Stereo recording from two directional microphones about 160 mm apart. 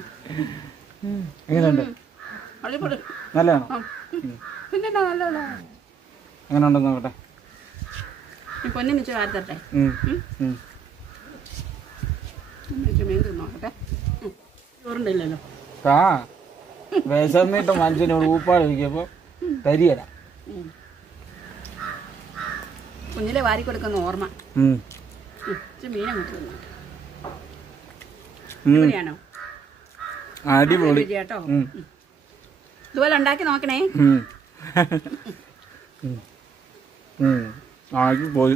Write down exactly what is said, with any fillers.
എങ്ങനെയുണ്ട്? നല്ലതാണോ? എങ്ങനെ ഉണ്ടെന്ന് നോക്കട്ടെ. പൊന്നിമിച്ച് വാർത്തട്ടെ. ചോറുണ്ടല്ലോ ആ വിശന്നിട്ട് മനുഷ്യനോട് ഊപ്പാട് ചോദിക്കുമ്പോ തരികല. കുഞ്ഞിലെ വാരി കൊടുക്കുന്ന ഓർമ്മ. മീനോ അടിപൊളി കേട്ടോ. ഇതുപോലെ ഉണ്ടാക്കി നോക്കണേ.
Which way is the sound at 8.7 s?
5° right (ahead or behind).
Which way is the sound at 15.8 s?
5° left (ahead or behind).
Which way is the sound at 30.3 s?
20° left (ahead or behind).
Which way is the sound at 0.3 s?
30° left (ahead or behind).